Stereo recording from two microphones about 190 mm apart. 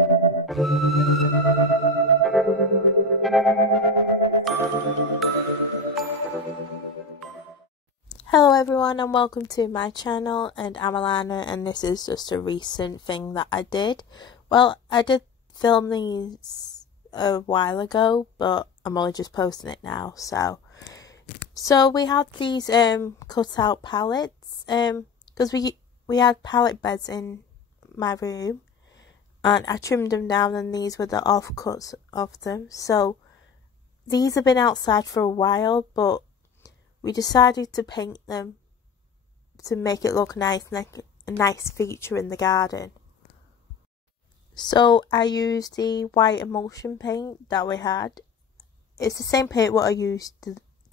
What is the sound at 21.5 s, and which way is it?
A woman's voice, 20° left (ahead or behind).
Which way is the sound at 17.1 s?
20° left (ahead or behind).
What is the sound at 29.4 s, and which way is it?
A woman's voice, 20° left (ahead or behind).